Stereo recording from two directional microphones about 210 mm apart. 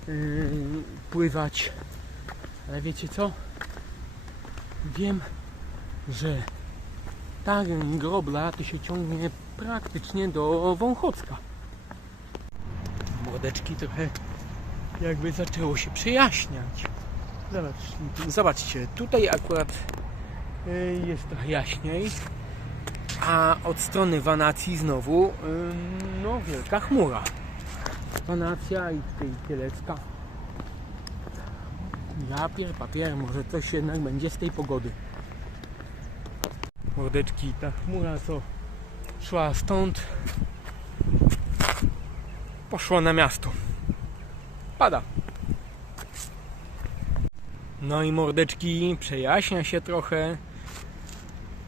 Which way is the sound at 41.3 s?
5° left (ahead or behind).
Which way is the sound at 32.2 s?
20° right (ahead or behind).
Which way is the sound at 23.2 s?
15° right (ahead or behind).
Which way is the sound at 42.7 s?
10° right (ahead or behind).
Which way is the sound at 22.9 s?
Centre (ahead or behind).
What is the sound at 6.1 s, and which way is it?
Speech, 20° right (ahead or behind).